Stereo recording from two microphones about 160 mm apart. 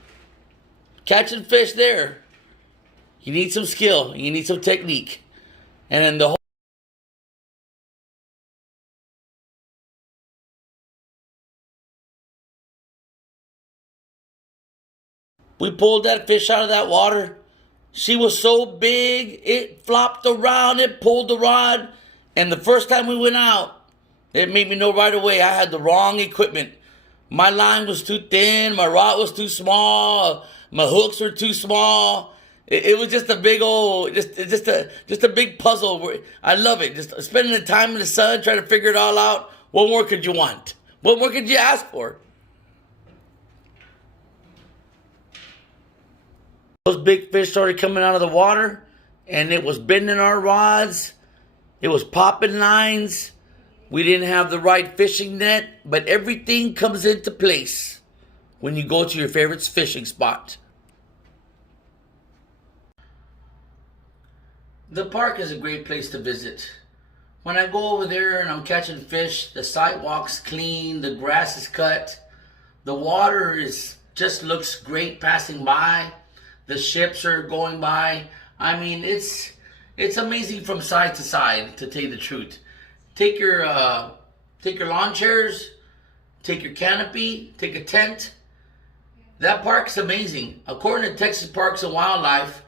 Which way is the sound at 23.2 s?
45° left (ahead or behind).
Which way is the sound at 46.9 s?
55° left (ahead or behind).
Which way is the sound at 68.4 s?
40° left (ahead or behind).